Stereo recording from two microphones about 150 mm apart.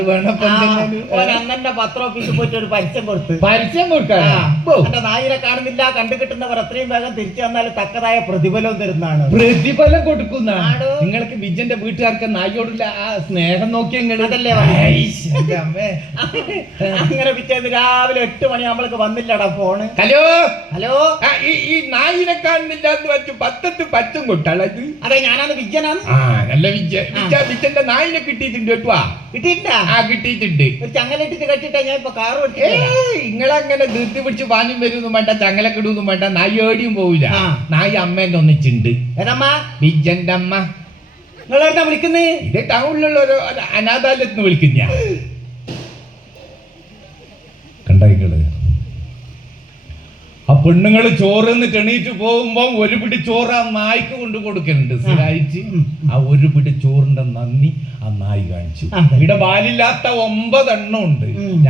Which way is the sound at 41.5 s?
5° right (ahead or behind).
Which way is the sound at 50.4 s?
5° right (ahead or behind).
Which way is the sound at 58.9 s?
5° right (ahead or behind).